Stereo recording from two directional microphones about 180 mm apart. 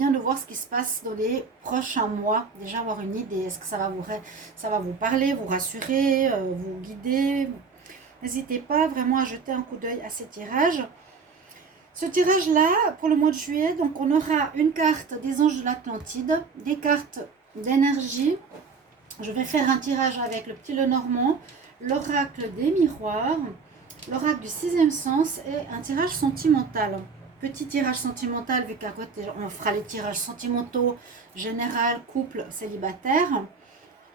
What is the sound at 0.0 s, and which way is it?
A woman's voice, 50° right (ahead or behind).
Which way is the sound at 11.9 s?
50° right (ahead or behind).